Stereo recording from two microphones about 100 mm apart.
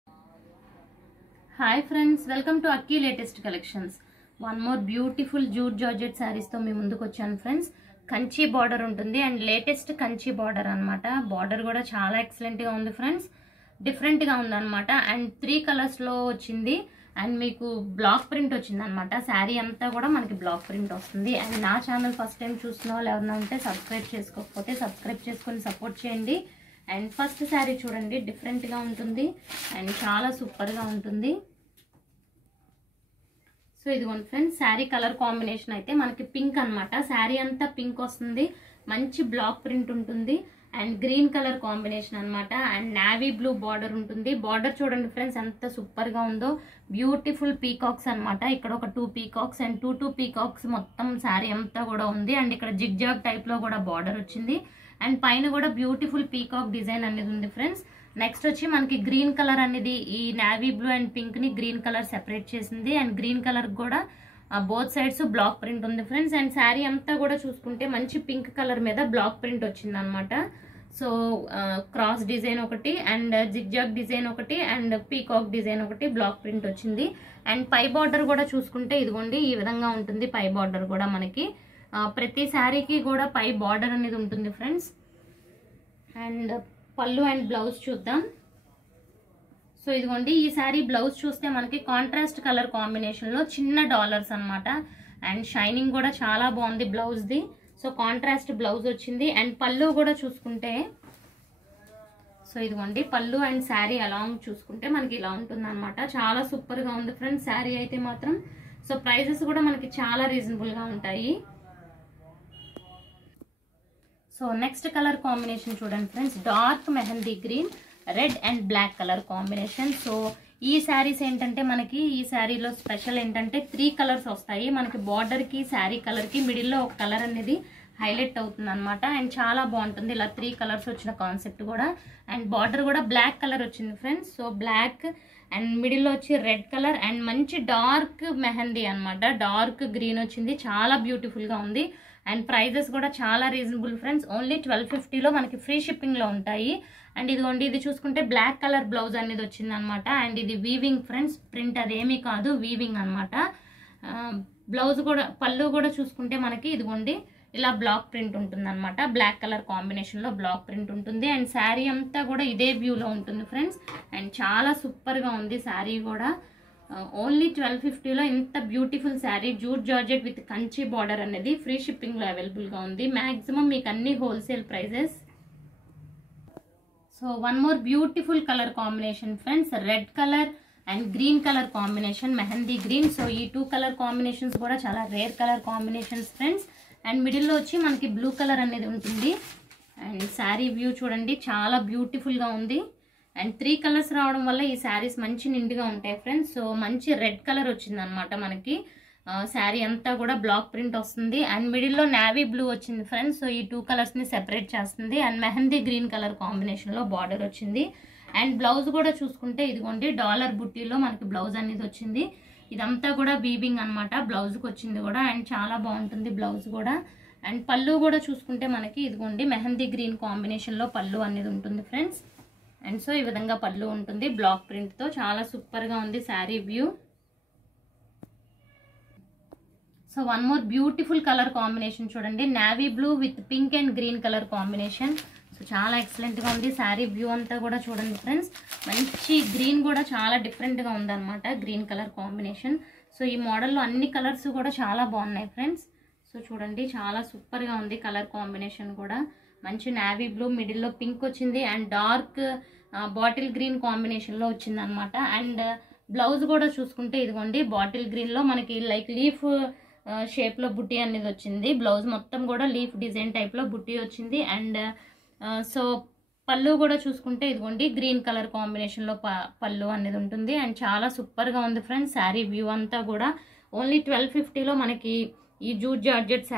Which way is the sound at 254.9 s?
20° right (ahead or behind).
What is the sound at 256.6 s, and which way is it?
Speech, 5° right (ahead or behind).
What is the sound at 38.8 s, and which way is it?
A woman's voice, 20° left (ahead or behind).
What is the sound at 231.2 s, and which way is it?
A woman's voice, 15° left (ahead or behind).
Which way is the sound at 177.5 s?
5° left (ahead or behind).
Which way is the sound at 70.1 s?
25° left (ahead or behind).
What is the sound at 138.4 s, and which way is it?
A woman's voice, 5° left (ahead or behind).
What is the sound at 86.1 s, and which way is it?
A woman's voice, 15° left (ahead or behind).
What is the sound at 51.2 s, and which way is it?
A woman's voice, 25° left (ahead or behind).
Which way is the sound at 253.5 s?
Centre (ahead or behind).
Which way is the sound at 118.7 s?
15° left (ahead or behind).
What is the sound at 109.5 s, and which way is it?
A woman's voice, 25° left (ahead or behind).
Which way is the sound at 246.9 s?
Centre (ahead or behind).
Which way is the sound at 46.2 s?
20° left (ahead or behind).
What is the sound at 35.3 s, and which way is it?
Speech, 5° left (ahead or behind).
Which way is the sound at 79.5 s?
Centre (ahead or behind).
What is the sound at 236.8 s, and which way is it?
A woman's voice, 20° left (ahead or behind).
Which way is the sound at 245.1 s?
25° left (ahead or behind).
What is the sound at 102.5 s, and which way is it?
A woman's voice, 20° left (ahead or behind).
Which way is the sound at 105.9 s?
25° left (ahead or behind).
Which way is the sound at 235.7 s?
30° left (ahead or behind).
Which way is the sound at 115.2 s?
Centre (ahead or behind).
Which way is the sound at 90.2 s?
25° left (ahead or behind).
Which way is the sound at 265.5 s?
Centre (ahead or behind).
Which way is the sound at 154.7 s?
5° left (ahead or behind).